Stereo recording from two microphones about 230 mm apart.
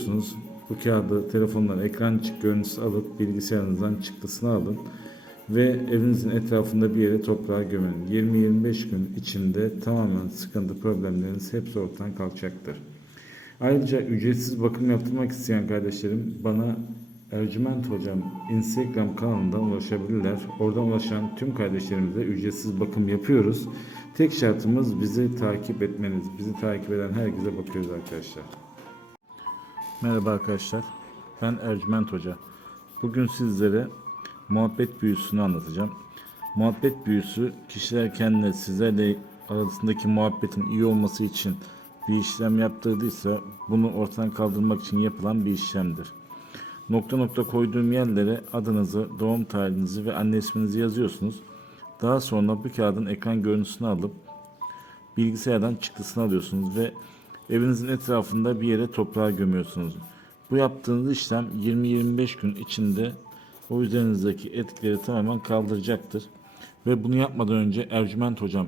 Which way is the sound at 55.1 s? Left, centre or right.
Centre.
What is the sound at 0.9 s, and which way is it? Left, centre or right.
Speech, centre.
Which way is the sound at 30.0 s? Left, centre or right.
Centre.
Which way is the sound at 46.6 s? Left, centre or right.
Centre.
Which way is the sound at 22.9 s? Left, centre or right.
Centre.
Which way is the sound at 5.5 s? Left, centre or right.
Centre.